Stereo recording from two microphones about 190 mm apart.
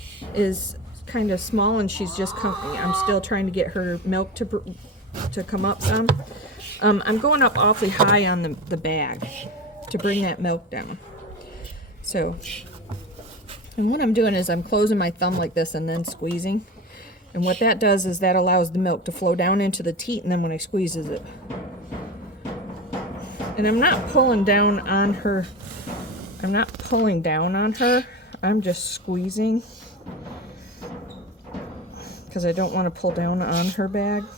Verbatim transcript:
is kind of small, and she's just coming. I'm still trying to get her milk to to come up some. Um, I'm going up awfully high on the, the bag to bring that milk down. So, and what I'm doing is I'm closing my thumb like this and then squeezing. And what that does is that allows the milk to flow down into the teat, and then when I squeeze it. And I'm not pulling down on her. I'm not pulling down on her. I'm just squeezing, because I don't want to pull down on her bag.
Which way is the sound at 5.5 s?
80° left.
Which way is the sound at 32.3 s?
55° left (ahead or behind).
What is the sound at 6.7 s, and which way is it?
Speech, 90° left.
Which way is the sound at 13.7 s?
50° left (ahead or behind).